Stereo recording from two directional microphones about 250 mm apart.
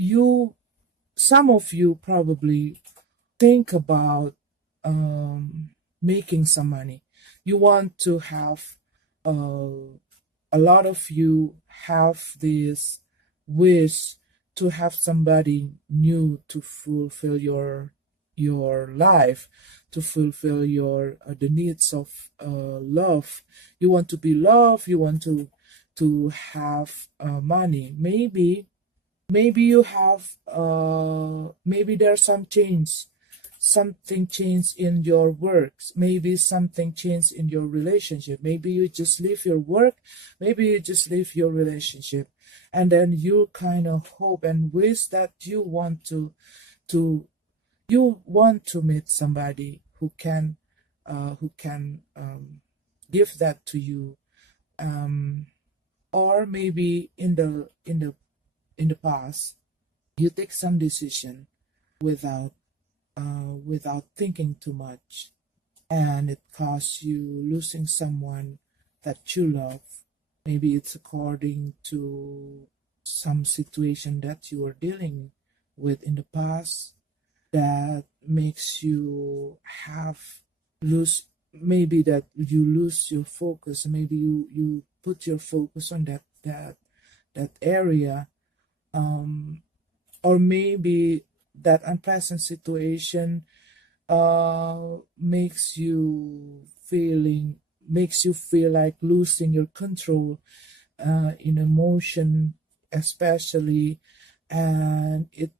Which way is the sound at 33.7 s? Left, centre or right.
Right.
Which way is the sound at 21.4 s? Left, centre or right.
Right.